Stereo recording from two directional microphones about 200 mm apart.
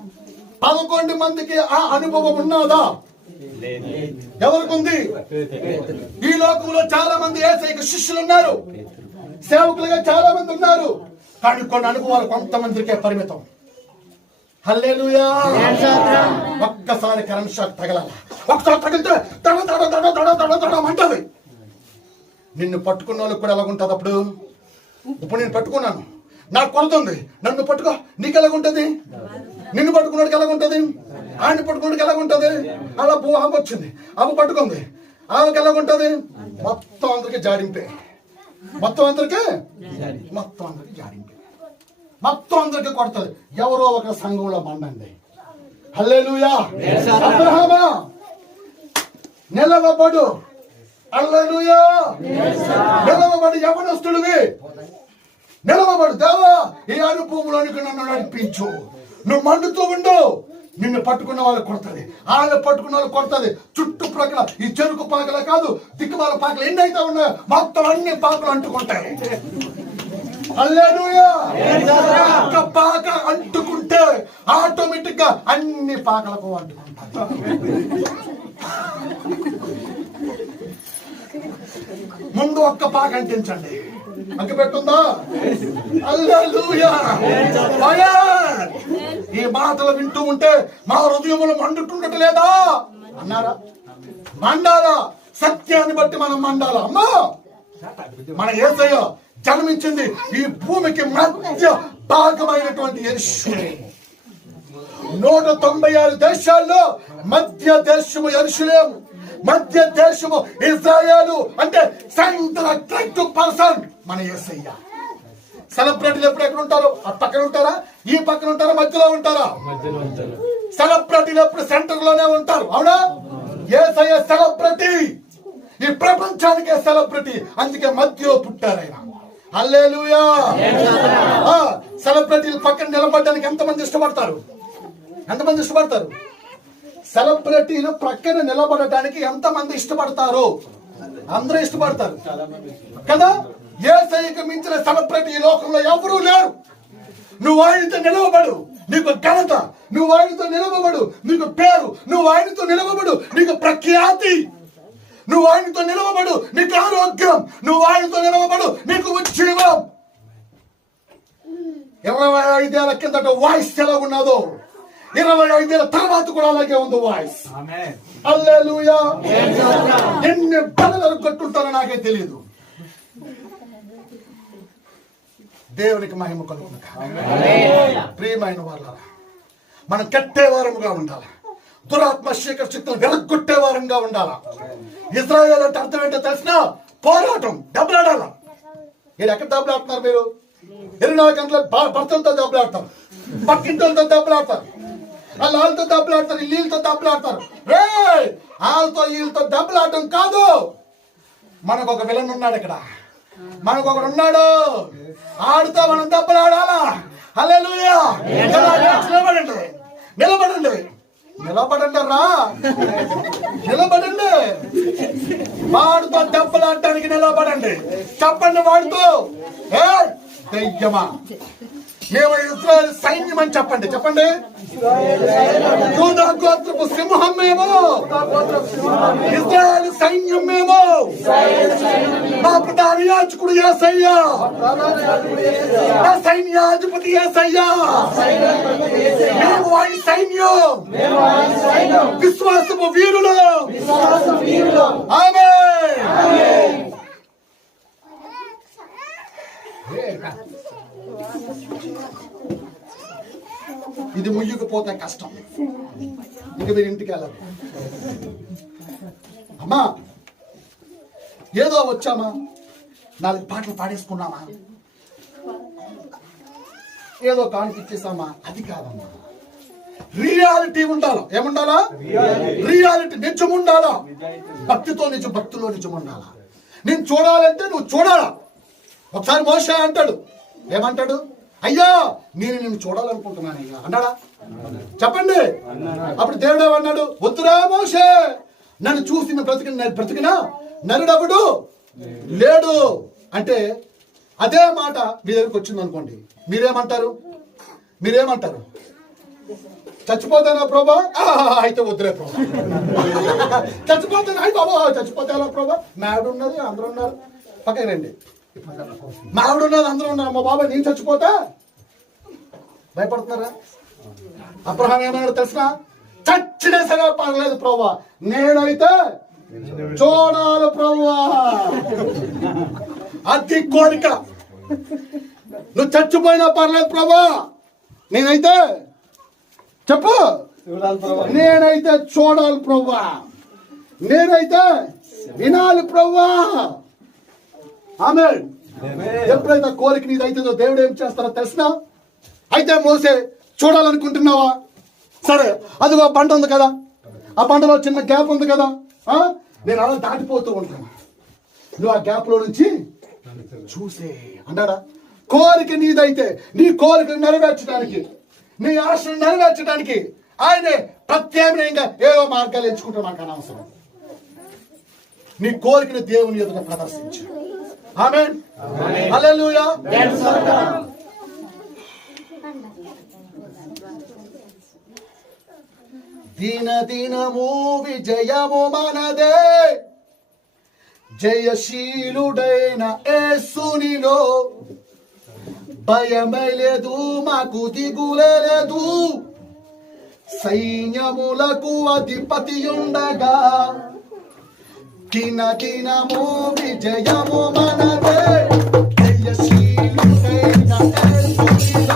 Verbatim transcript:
పదకొండు మందికి ఆ అనుభవం ఉన్నదా? ఎవరికుంది? ఈ లోకంలో చాలా మంది యేసయ్యకు శిష్యులు ఉన్నారు, సేవకులుగా చాలా మంది ఉన్నారు, కానీ కొన్ని అనుభవాలు కొంతమందికే పరిమితం. హల్లెలూయా. ఒక్కసారి కరెంట్ షాక్ తగలాల, ఒకసారి తగిలితే తడ తడ తడ తడ తడ తడ అంటది. నిన్ను పట్టుకున్న వాళ్ళకి కూడా ఎలాగుంటుంది అప్పుడు? ఇప్పుడు నేను పట్టుకున్నాను, నాకు కొడుతుంది, నన్ను పట్టుకో, నీకు ఎలాగుంటది? నిన్ను పట్టుకున్నాడికి ఎలాగుంటది? ఆయన పట్టుకున్నాడికి ఎలాగుంటది? అలా భూ ఆమె వచ్చింది, ఆమె పట్టుకుంది, ఆమెకి ఎలాగుంటది? మొత్తం అందరికి జాడింపే, మొత్తం అందరికి మొత్తం అందరికి జాడింపే, మొత్తం అందరికి కొడుతుంది. ఎవరో ఒక సంఘంలో మండండి. హల్లెలూయా. అబ్రహామా నిలవబడు, హల్లెలూయా, నిలవబడు, యవనస్తుడివి నిలవబడు. దేవా ఈ అనుభవంలోనికి నన్ను నడిపించు. నువ్వు మండుతూ ఉండు, నిన్ను పట్టుకున్న వాళ్ళు కొడుతుంది, వాళ్ళు పట్టుకున్న వాళ్ళు కొడుతుంది. చుట్టుప్రక్కల ఈ చెరుకు పాకలే కాదు, దిక్కుమాల పాకలు ఎన్ని అయితే ఉన్నాయో మొత్తం అన్ని పాకలు అంటుకుంటాయి. హల్లెలూయా. ఒక్క పాక అంటుకుంటే ఆటోమేటిక్ గా అన్ని పాకలకు అంటుకుంటాయి. ముందు ఒక్క పాక అంటించండి. అంక పెట్టుందా? హల్లెలూయా. ఈ మాటలు వింటూ ఉంటే మా హృదయములు మండుతుండట లేదా అన్నారా? మండాలా. సత్యాన్ని బట్టి మనం మండాలా. అమ్మా మన యేసయ్య జన్మించింది ఈ భూమికి మధ్య భాగమైనటువంటి యెరూషలేము. నూట తొంభై ఆరు దేశాల్లో మధ్య దేశము యెరూషలేము, మధ్య దేశము ఇజ్రాయేలు. అంటే సెంటర్ అట్రాక్టివ్ పర్సన్ మన యేసయ్య. సెలబ్రిటీలు ఎప్పుడు ఎక్కడ ఉంటారు? ఆ పక్కన ఉంటారా, ఈ పక్కన ఉంటారా, మధ్యలో ఉంటారా? సెలబ్రిటీలు ఎప్పుడు సెంటర్ లోనే ఉంటారు, అవునా? యేసయ్య సెలబ్రిటీ, ఈ ప్రపంచానికే సెలబ్రిటీ, అందుకే మధ్యలో పుట్టారు ఆయన. హల్లెలూయా. సెలబ్రిటీలు పక్కన నిలబడడానికి ఎంతమంది ఇష్టపడతారు? ఎంతమంది ఇష్టపడతారు? సెలబ్రిటీలు ప్రక్కన నిలబడటానికి ఎంతమంది ఇష్టపడతారు? అందరూ ఇష్టపడతారు కదా. యేసయ్యకు మించిన సెలబ్రిటీ ఈ లోకంలో ఎవరూ లేరు. నువ్వు ఆయనతో నిలవబడు, నీకు ఘనత. నువ్వు ఆయనతో నిలవబడు, నీకు పేరు. నువ్వు ఆయనతో నిలవబడు, నీకు ప్రఖ్యాతి. నువ్వు ఆయనతో నిలవబడు, నీకు ఆరోగ్యం. నువ్వు ఆయనతో నిలవబడు, నీకు ఉజ్జీవం. ఇరవై ఐదేళ్ల కిందట వాయిస్ ఎలా ఉన్నదో ఇరవై ఐదేళ్ల తర్వాత కూడా అలాగే ఉంది వాయిస్. హల్లెలూయా. ఎన్ని బలలు కట్టుంటారో నాకే తెలియదు. దేవునికి మహిమ కలుగును గాక. ప్రియమైన వాళ్ళారా, మనం కట్టేవారముగా ఉండాలి, దురాత్మ శీకర శక్తులు వెరగొట్టేవారంగా ఉండాలా. ఇజ్రాయేల్ అంటే అర్థం ఏంటో తెలిసిన? పోరాటం, దెబ్బలాడాల. మీరు ఎక్కడ దెబ్బలాడుతున్నారు? మీరు ఇరవై నాలుగు గంటల భర్తలతో దెబ్బలాడతారు, పక్కింటితో దెబ్బలాడతారు, వాళ్ళతో దెబ్బలాడతారు, వీళ్ళతో దెబ్బలాడతారు. రే వాళ్ళతో వీళ్ళతో దెబ్బలాడటం కాదు, మనకు ఒక విలన్ ఉన్నాడు ఇక్కడ, మనకు ఒకడు ఉన్నాడు. ఆడుతో మనం దెబ్బలు ఆడాలా. హల్లెలూయా. నిలబడండి నిలబడండి నిలబడండి రా నిలబడండి. వాడితో దెబ్బలు ఆడటానికి నిలబడండి. చెప్పండి వాడితో, ఏ దయ్యమా మేము ఇశ్రాయేలు సైన్యం అని చెప్పండి. చెప్పండి, యూదా గోత్రపు సింహం మేము, ఇశ్రాయేలు సైన్యం మేము. మా ప్రధాన యాజకుడు యేసయ్యా, మా సైన్యాధిపతి యేసయ్యా, మేము ఆయన సైన్యం, విశ్వాసపు వీరులు. ఆమేన్. ఇది ముయ్యకపోతే కష్టం. ఇక మీరు ఇంటికి వెళ్ళరు. అమ్మా ఏదో వచ్చామా, నాలుగు పాటలు పాడేసుకున్నామా, ఏదో కానిపించేసామా, అది కాదమ్మా. రియాలిటీ ఉండాలా. ఏముండాలా? రియాలిటీ. నిజం ఉండాలా. భక్తితో నిజం, భక్తిలో నిజం ఉండాలా. నేను చూడాలంటే నువ్వు చూడాలా. ఒకసారి మోషే అంటాడు, ఏమంటాడు? అయ్యా నేను నిన్ను చూడాలనుకుంటున్నాను అయ్యా అన్నాడా? చెప్పండి. అప్పుడు దేవుడు ఏమన్నాడు? వద్దురా మోషే, నన్ను చూసి బ్రతికిన బ్రతికినా నరుడవుడు లేడు అంటే అదే మాట మీ దగ్గరికి వచ్చింది అనుకోండి, మీరేమంటారు? మీరేమంటారు? చచ్చిపోతానా ప్రభా? అయితే వద్దులే ప్రభా. చచ్చిపోతాను. అయ్యి బాబా చచ్చిపోతానా ప్రభా? నాయుడు ఉన్నది, అందరూ ఉన్నారు, పక్కన రండి. మా ఆవిడ ఉన్నది, అందరూ ఉన్నారు. మా బాబాయ్ నేను చచ్చిపోతా భయపడుతున్నారా? అబ్రహాం ఏమన్నాడు తెలుసా? చచ్చినా సరే పర్లేదు ప్రభా, నేనైతే చూడాలి ప్రభా. అది కోరిక. నువ్వు చచ్చిపోయినా పర్లేదు ప్రభా, నేనైతే చెప్పు, నేనైతే చూడాలి ప్రభా, నేనైతే వినాలి ప్రభా. ఆమేన్. ఎప్పుడైతే కోరిక నీది అవుతుందో దేవుడు ఏం చేస్తారో తెలిసినా? అయితే మోసే చూడాలనుకుంటున్నావా? సరే, అదిగో బండ ఉంది కదా, ఆ బండలో చిన్న గ్యాప్ ఉంది కదా, నేను అలా దాటిపోతూ ఉంటాను, నువ్వు ఆ గ్యాప్ లో నుంచి చూసే అన్నాడా? కోరిక నీదైతే నీ కోరికను నెరవేర్చడానికి, నీ ఆశను నెరవేర్చడానికి ఆయనే ప్రత్యామ్నాయంగా ఏవో మార్గాలు ఎంచుకుంటారు. మనకు అనవసరం. నీ కోరికను దేవుని ఎదుట ప్రదర్శించు. ఆమేన్. హల్లెలూయా. దిన దినము విజయము మనదే, జయశీలుడైన యేసునిలో భయమే లేదు, మాకు దిగులే లేదు. సైన్యములకు అధిపతి ఉండగా దిన దినము విజయము మనదే, జయశీలుడైన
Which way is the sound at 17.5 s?
5° right (ahead or behind).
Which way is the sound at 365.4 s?
Centre (ahead or behind).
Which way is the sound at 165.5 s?
Centre (ahead or behind).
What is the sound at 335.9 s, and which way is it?
Speech, 25° left (ahead or behind).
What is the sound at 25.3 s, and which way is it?
A man's voice, centre (ahead or behind).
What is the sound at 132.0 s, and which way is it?
Speech, 5° right (ahead or behind).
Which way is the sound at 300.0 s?
Centre (ahead or behind).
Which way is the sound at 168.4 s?
Centre (ahead or behind).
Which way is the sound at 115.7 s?
5° right (ahead or behind).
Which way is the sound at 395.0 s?
Centre (ahead or behind).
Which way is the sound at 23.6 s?
Centre (ahead or behind).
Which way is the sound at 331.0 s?
10° left (ahead or behind).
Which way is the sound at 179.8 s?
5° right (ahead or behind).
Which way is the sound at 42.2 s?
5° right (ahead or behind).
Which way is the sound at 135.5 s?
10° right (ahead or behind).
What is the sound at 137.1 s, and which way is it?
Speech, centre (ahead or behind).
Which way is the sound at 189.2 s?
5° right (ahead or behind).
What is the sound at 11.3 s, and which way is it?
A man's voice, 10° right (ahead or behind).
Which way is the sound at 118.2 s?
10° right (ahead or behind).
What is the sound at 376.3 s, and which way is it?
A man's voice, 5° right (ahead or behind).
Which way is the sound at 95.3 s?
10° right (ahead or behind).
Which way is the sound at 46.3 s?
Centre (ahead or behind).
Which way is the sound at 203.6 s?
5° right (ahead or behind).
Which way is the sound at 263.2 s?
Centre (ahead or behind).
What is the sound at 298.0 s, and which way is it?
Speech, centre (ahead or behind).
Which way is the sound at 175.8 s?
5° right (ahead or behind).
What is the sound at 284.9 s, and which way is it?
Speech, centre (ahead or behind).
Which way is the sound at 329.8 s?
10° right (ahead or behind).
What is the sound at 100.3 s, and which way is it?
Speech, 5° right (ahead or behind).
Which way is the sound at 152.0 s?
5° right (ahead or behind).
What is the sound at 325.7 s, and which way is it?
Speech, centre (ahead or behind).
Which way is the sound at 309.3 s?
Centre (ahead or behind).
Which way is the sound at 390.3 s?
Centre (ahead or behind).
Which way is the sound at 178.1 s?
5° right (ahead or behind).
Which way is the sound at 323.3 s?
Centre (ahead or behind).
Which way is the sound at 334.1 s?
10° left (ahead or behind).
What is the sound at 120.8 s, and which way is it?
Speech, 5° right (ahead or behind).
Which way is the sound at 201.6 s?
5° right (ahead or behind).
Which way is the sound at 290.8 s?
Centre (ahead or behind).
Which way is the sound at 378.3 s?
5° right (ahead or behind).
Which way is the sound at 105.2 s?
5° right (ahead or behind).